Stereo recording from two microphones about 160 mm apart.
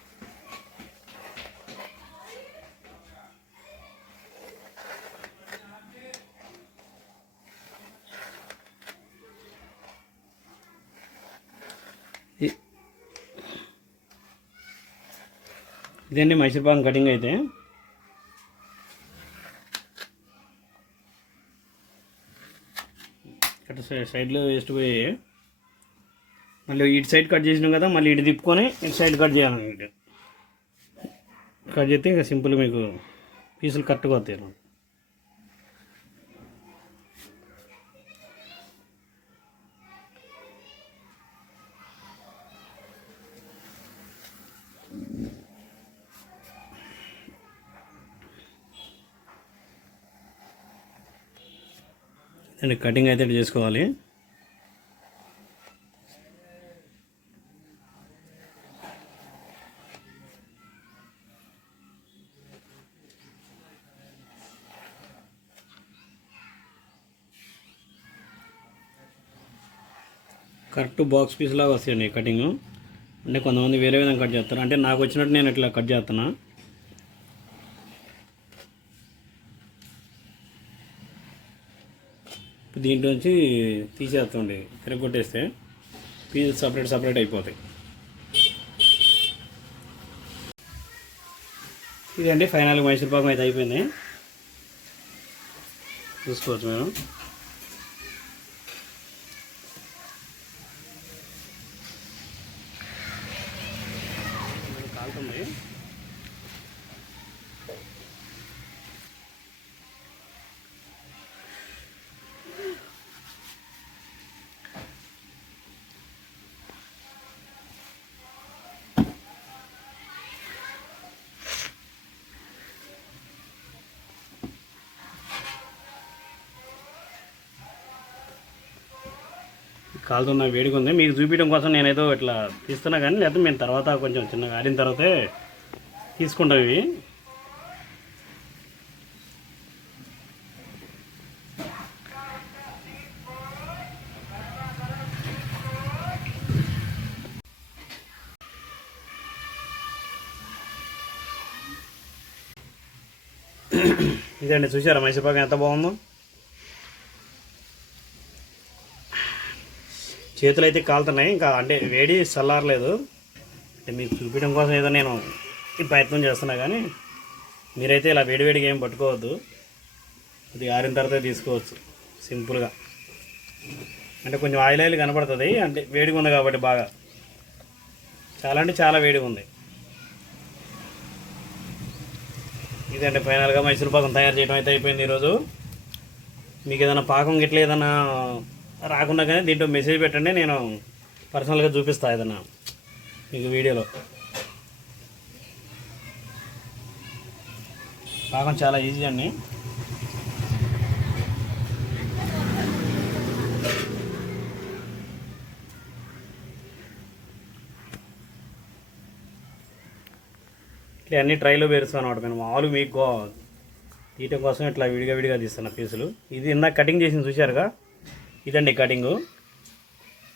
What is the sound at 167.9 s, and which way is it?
Speech, 20° left (ahead or behind).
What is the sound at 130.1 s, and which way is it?
A man's voice, 25° left (ahead or behind).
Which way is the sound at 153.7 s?
15° left (ahead or behind).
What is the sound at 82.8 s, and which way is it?
A man's voice, 70° left (ahead or behind).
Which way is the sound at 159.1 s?
20° left (ahead or behind).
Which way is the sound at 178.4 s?
10° left (ahead or behind).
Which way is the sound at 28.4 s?
20° left (ahead or behind).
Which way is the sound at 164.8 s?
15° left (ahead or behind).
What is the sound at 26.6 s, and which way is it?
Speech, 70° left (ahead or behind).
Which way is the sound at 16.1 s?
55° left (ahead or behind).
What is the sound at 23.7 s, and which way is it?
Speech, 70° left (ahead or behind).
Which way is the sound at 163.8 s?
15° left (ahead or behind).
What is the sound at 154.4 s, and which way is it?
Speech, 20° left (ahead or behind).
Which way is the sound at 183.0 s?
10° left (ahead or behind).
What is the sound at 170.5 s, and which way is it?
Speech, 20° left (ahead or behind).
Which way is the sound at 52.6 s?
75° left (ahead or behind).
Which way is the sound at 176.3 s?
20° left (ahead or behind).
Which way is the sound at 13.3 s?
30° left (ahead or behind).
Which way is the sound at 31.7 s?
90° left.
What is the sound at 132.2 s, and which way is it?
Speech, 15° left (ahead or behind).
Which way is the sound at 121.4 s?
15° right (ahead or behind).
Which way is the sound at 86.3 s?
65° left (ahead or behind).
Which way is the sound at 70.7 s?
70° left (ahead or behind).